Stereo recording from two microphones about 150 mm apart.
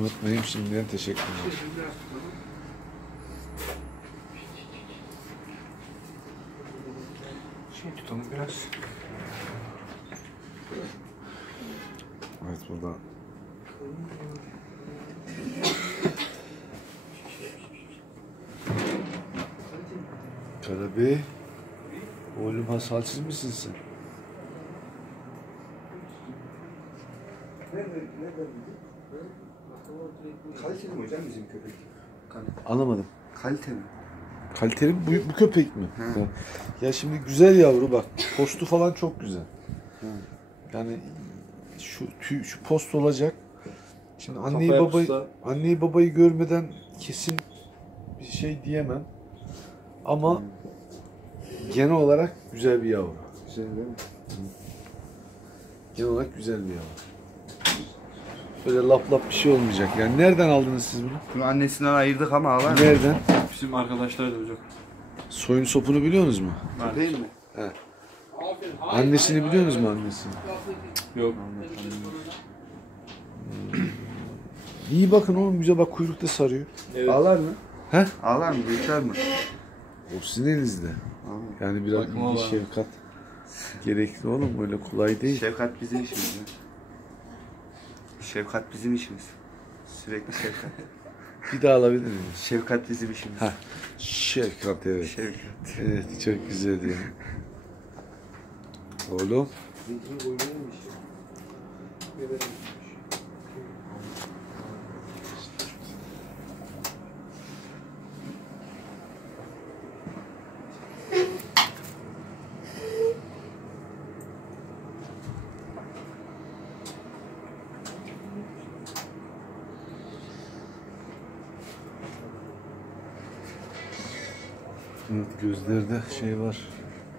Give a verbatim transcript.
Mutluyum, şimdiden teşekkürler. Şey tutalım biraz. Evet, burada. Karabey, oğlum hasalsiz misin sen? Kaliteli mi hocam bizim köpek? Anlamadım. Kaliteli mi? Kaliteli mi? Bu, bu köpek mi? Ha. Ya şimdi güzel yavru bak. Postu falan çok güzel. Ha. Yani şu tüy, şu post olacak. Şimdi anneyi babayı anneyi babayı görmeden kesin bir şey diyemem. Ama hmm. genel olarak güzel bir yavru. Güzel değil mi? Hmm. Genel olarak güzel bir yavru. Böyle lap lap bir şey olmayacak. Yani nereden aldınız siz bunu? Bunu annesinden ayırdık ama alan. Nereden? Bizim arkadaşlar da hocam. Soyun sopunu biliyor musunuz mu? Var. Değil mi? He. Annesini biliyor musunuz mu annesini? Yok. Hmm. İyi bakın oğlum, güzel bak, kuyrukta sarıyor. Evet. Ağlar mı? He? Ağlar mı? Geçer mi? O sizin elinizde. Yani biraz ilgi, şefkat gerekli oğlum, öyle kolay değil. Şefkat bizim işimiz. Şefkat bizim işimiz. Sürekli şefkat. Bir daha alabilir miyim? Şefkat bizim işimiz. Ha. Şefkat, evet. Şefkat. Evet, çok güzel yani. Oğlum. Evet, gözlerde şey var.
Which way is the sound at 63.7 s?
30° right (ahead or behind).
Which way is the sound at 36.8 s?
5° right (ahead or behind).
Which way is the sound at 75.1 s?
20° left (ahead or behind).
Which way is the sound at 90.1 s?
10° left (ahead or behind).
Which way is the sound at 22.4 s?
5° left (ahead or behind).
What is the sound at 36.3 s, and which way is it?
Speech, 10° left (ahead or behind).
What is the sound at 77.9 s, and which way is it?
Speech, 5° left (ahead or behind).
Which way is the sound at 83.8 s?
15° left (ahead or behind).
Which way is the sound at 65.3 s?
Centre (ahead or behind).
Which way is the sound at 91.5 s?
5° left (ahead or behind).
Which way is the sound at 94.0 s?
5° left (ahead or behind).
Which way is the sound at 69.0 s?
10° left (ahead or behind).